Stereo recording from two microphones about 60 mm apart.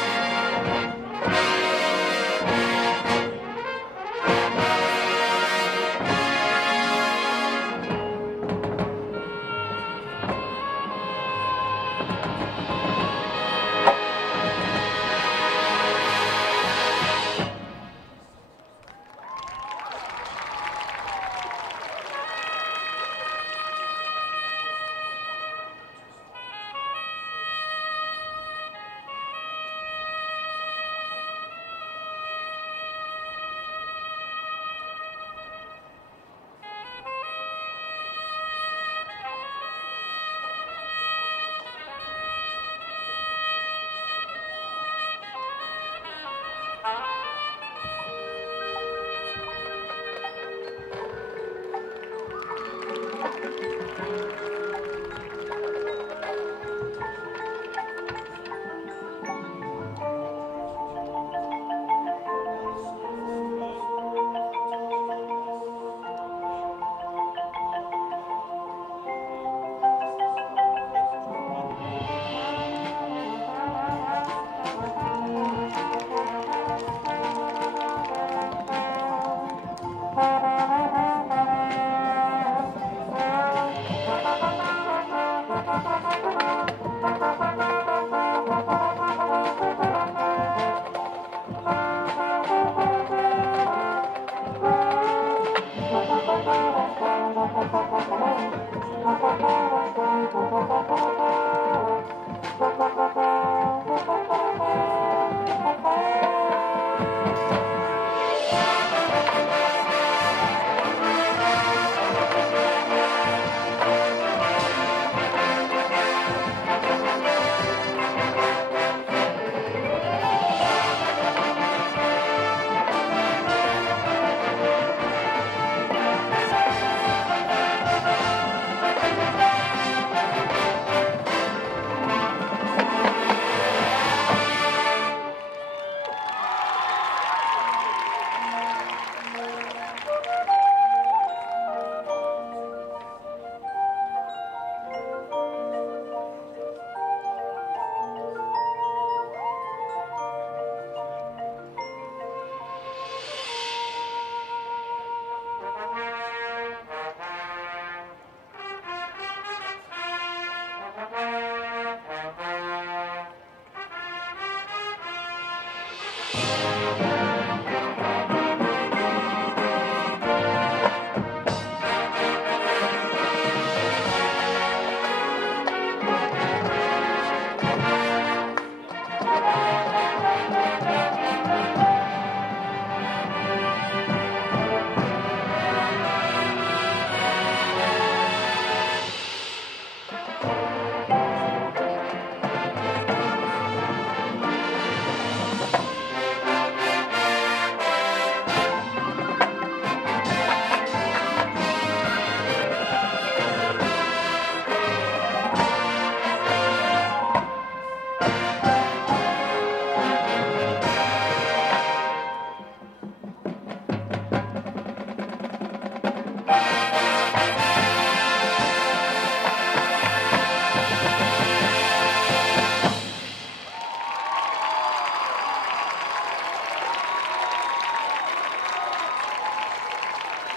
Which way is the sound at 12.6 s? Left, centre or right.
Centre.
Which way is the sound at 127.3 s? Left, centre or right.
Centre.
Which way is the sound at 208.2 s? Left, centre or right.
Centre.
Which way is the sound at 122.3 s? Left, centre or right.
Centre.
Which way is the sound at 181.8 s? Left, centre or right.
Centre.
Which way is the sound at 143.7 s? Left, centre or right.
Left.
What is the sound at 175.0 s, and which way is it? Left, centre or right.
Music, left.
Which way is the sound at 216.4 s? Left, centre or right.
Centre.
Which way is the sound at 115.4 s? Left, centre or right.
Left.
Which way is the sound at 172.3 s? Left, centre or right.
Left.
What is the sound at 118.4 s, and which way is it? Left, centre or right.
Music, left.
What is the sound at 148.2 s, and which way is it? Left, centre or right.
Marimba, centre.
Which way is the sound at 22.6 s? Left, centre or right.
Left.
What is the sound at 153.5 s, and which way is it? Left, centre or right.
Wind instrument, centre.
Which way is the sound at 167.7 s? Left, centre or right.
Right.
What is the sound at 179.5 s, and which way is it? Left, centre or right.
Music, right.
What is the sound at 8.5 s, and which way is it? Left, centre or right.
Music, right.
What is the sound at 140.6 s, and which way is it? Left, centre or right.
Music, left.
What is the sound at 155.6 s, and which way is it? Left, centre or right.
Brass instrument, right.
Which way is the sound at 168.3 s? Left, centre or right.
Left.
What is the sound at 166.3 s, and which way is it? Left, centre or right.
Music, centre.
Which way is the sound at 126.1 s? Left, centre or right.
Left.